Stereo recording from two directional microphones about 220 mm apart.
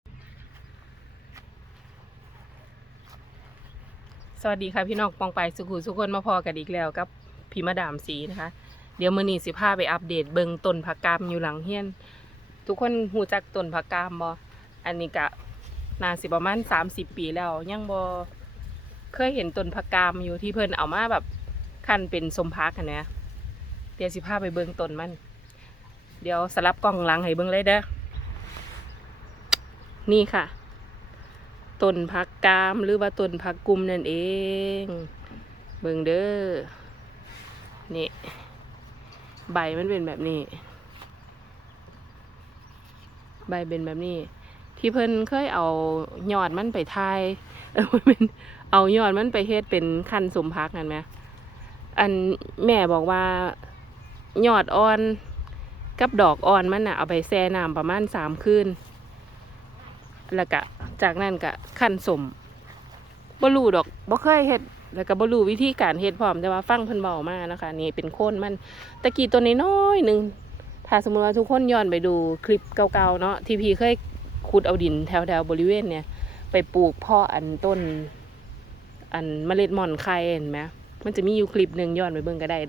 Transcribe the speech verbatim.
สวัสดีค่ะพี่น้องปองไปสุขุสุขคนมาพอกันอีกแล้วกับพี่มาดามสีนะคะเดี๋ยวมื้อนี้สิพาไปอัปเดตเบิ่งต้นผักกาดอยู่หลังเฮียนทุกคนรู้จักต้นผักกาดบ่อันนี้ก็น่าสิประมาณสามสิบปีแล้วยังบ่เคยเห็นต้นผักกาดอยู่ที่เพิ่นเอามาแบบคั่นเป็นสมผักกันนะเดี๋ยวสิพาไปเบิ่งต้นมันเดี๋ยวสลับกล้องหลังให้เบิ่งเลยเด้อนี่ค่ะต้นผักกาดหรือว่าต้นผักกุมนั่นเองเบิ่งเด้อนี่ใบมันเป็นแบบนี้ใบเป็นแบบนี้ที่เพิ่นเคยเอายอดมันไปทายเออเป็นเอายอดมันไปเฮ็ดเป็นคันสมผักนั่นไหมอันแม่บอกว่ายอดอ่อนกับดอกอ่อนมันน่ะเอาไปแช่น้ำประมาณสามคืนแล้วก็จากนั้นก็คั้นสมบ่รู้ดอกบ่เคยเฮ็ดแล้วก็บ่รู้วิธีการเฮ็ดพร้อมแต่ว่าฟังเพิ่นเว้ามานะคะนี่เป็นโคนมันตะกี้ตัวน้อยๆนึงถ้าสมมุติว่าทุกคนย้อนไปดูคลิปเก่าๆเนาะที่พี่เคยขุดเอาดินแถวๆบริเวณเนี่ยไปปลูกเพาะอันต้นอันเมล็ดหม่อนไข่เห็นไหมมันจะมีอยู่คลิปนึงย้อนไปเบิ่งก็ได้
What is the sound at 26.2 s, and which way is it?
Speech, 5° left (ahead or behind).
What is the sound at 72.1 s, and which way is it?
Speech, 30° left (ahead or behind).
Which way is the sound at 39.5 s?
5° right (ahead or behind).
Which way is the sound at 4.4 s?
5° left (ahead or behind).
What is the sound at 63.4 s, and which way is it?
Speech, centre (ahead or behind).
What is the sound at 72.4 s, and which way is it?
Speech, 10° left (ahead or behind).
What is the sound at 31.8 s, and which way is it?
A woman's voice, centre (ahead or behind).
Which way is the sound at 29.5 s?
5° right (ahead or behind).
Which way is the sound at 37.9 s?
Centre (ahead or behind).